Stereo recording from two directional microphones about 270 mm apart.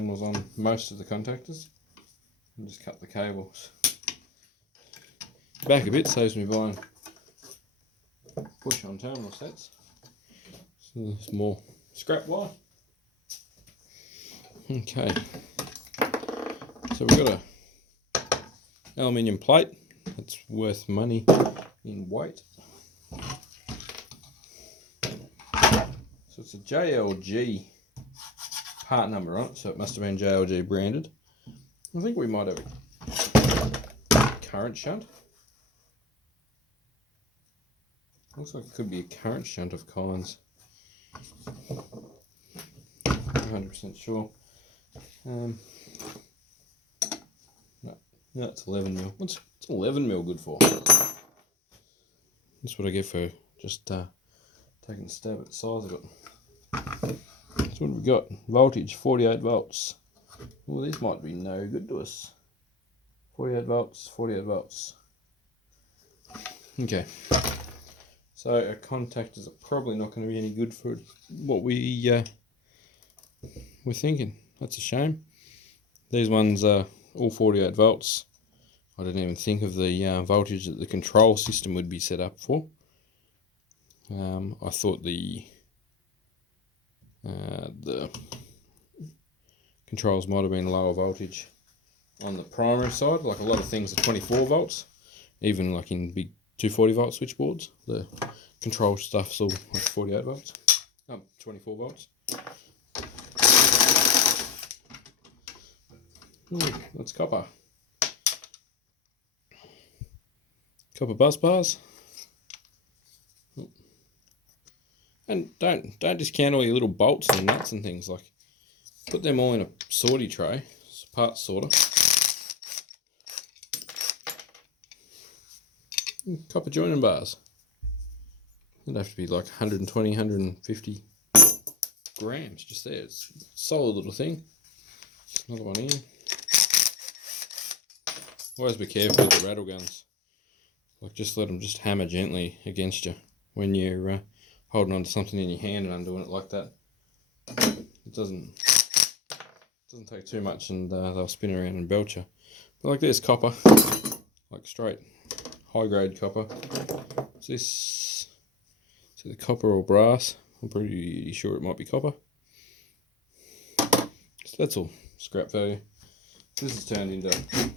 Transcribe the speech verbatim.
was on most of the contactors and just cut the cables back a bit. Saves me buying push on terminal sets. So there's more scrap wire. Okay, so we've got a aluminium plate that's worth money in weight. So it's a J L G part number on it, so it must have been J L G branded. I think we might have a current shunt. Looks like it could be a current shunt of Collins. one hundred percent sure. Um, no, no, it's eleven mil. What's, what's eleven mil good for? That's what I get for just uh, taking a stab at the size of it. So what have we got? Voltage, forty-eight volts. Well, this might be no good to us. forty-eight volts, forty-eight volts. Okay. So our contactors are probably not going to be any good for what we uh, were thinking. That's a shame. These ones are all forty-eight volts. I didn't even think of the uh, voltage that the control system would be set up for. Um, I thought the uh, the controls might have been lower voltage on the primary side. Like a lot of things are twenty-four volts, even like in big two forty volt switchboards. The control stuff's all like forty-eight volts, oh, twenty-four volts. Ooh, that's copper. Copper bus bars. And don't don't discount all your little bolts and nuts and things. Like, put them all in a sortie tray, part sorter. Copper joining bars. It'd have to be like one hundred twenty, one hundred fifty grams just there. It's a solid little thing. Another one here. Always be careful with the rattle guns. Like, just let them just hammer gently against you when you're uh, holding on to something in your hand and undoing it like that. It doesn't doesn't take too much, and uh, they'll spin around and belt you. But like this copper, like straight high grade copper. Is this is it copper or brass? I'm pretty sure it might be copper. So that's all scrap value. This has turned into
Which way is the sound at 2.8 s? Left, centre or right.
Left.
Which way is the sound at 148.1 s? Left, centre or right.
Left.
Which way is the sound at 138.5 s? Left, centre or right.
Left.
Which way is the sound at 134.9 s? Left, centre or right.
Left.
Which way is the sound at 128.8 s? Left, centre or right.
Left.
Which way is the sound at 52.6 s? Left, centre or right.
Left.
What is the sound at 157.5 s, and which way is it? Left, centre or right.
Speech, left.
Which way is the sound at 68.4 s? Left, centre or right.
Left.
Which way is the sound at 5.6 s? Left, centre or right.
Left.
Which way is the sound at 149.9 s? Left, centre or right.
Left.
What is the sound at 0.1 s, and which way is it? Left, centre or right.
Speech, left.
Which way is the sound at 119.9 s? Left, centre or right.
Left.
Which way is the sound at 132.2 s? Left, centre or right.
Left.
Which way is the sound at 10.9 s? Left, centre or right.
Left.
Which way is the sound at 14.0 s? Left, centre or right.
Left.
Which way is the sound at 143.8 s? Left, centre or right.
Left.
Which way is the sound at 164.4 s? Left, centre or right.
Left.